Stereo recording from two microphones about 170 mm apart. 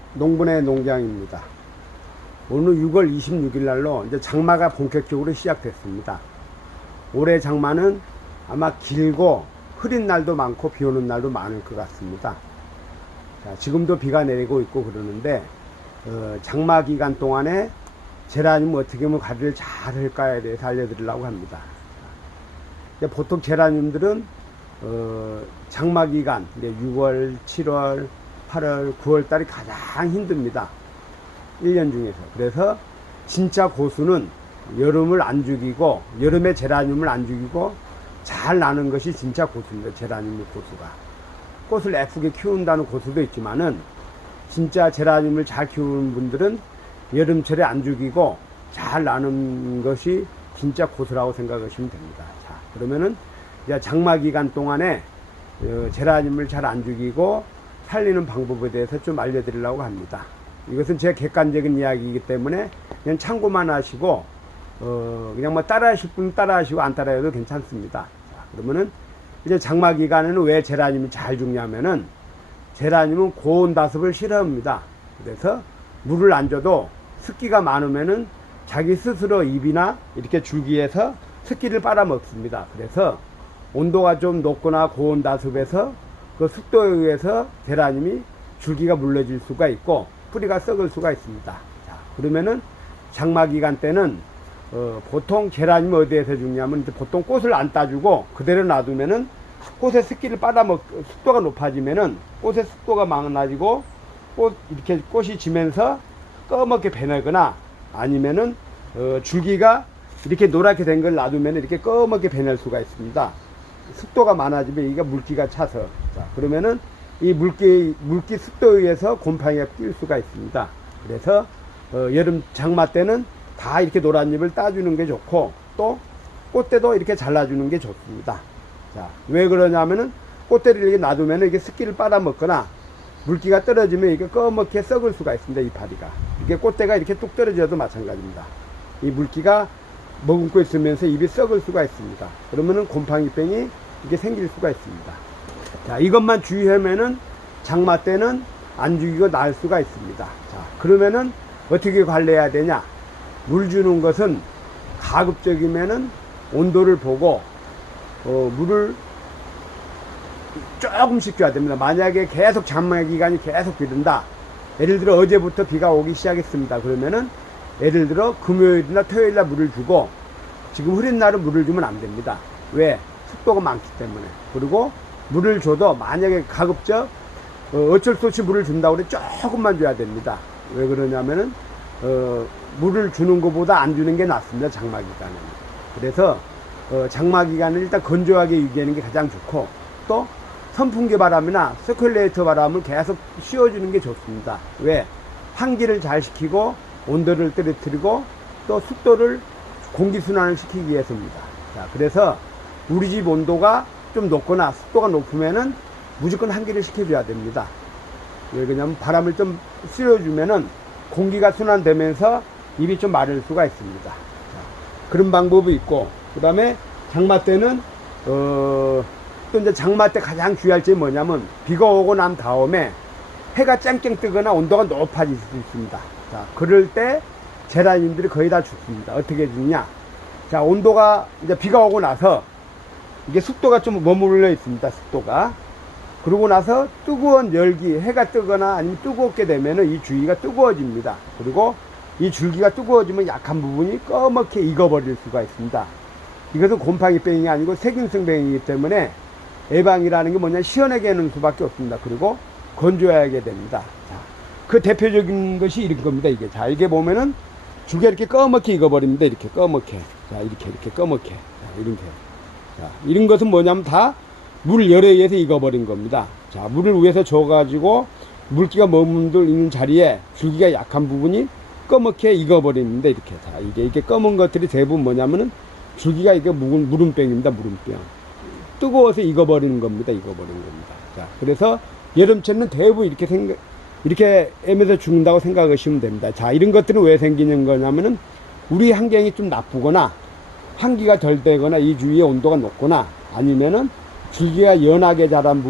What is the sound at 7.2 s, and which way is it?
Speech, 15° left (ahead or behind).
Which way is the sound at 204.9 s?
15° left (ahead or behind).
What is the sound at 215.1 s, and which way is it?
Speech, 25° left (ahead or behind).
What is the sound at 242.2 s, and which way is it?
Speech, 15° left (ahead or behind).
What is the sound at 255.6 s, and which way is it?
Speech, 35° right (ahead or behind).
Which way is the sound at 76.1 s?
15° left (ahead or behind).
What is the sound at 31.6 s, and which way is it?
A man's voice, 15° left (ahead or behind).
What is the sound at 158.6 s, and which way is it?
Speech, 15° left (ahead or behind).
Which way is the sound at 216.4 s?
45° left (ahead or behind).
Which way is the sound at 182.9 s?
15° left (ahead or behind).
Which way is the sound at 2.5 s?
15° left (ahead or behind).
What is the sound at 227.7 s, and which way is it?
Speech, 15° left (ahead or behind).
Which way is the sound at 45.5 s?
15° left (ahead or behind).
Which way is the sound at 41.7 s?
15° left (ahead or behind).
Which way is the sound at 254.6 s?
Centre (ahead or behind).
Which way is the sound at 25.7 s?
15° left (ahead or behind).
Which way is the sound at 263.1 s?
35° left (ahead or behind).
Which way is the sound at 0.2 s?
20° left (ahead or behind).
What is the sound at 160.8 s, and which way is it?
A man's voice, 15° left (ahead or behind).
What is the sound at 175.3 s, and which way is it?
A man's voice, 15° left (ahead or behind).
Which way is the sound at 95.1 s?
10° left (ahead or behind).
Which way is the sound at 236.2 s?
15° left (ahead or behind).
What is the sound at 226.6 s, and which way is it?
Speech, 15° left (ahead or behind).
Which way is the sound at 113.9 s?
20° left (ahead or behind).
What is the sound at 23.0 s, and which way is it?
Speech, 20° left (ahead or behind).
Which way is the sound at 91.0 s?
15° left (ahead or behind).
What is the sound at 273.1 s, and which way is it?
Speech, 40° left (ahead or behind).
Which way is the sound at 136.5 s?
15° left (ahead or behind).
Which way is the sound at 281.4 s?
35° left (ahead or behind).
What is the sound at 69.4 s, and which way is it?
Speech, 15° left (ahead or behind).